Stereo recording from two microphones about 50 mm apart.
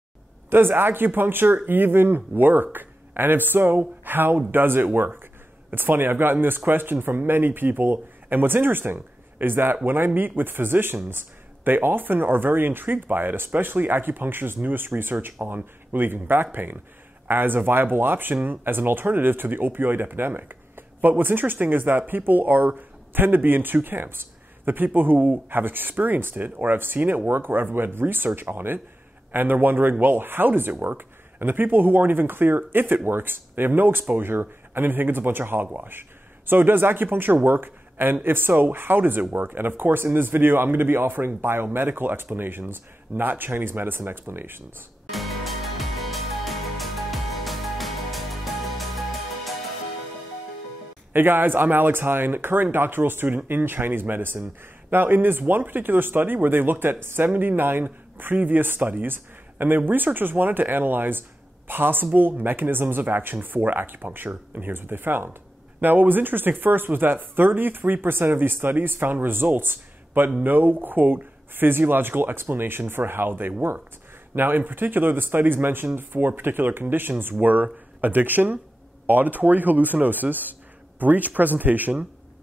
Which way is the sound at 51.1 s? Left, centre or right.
Right.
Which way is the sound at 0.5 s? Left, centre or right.
Right.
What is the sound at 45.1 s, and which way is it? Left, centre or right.
Music, centre.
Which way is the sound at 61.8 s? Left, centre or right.
Right.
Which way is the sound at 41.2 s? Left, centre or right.
Right.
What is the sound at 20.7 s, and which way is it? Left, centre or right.
Speech, right.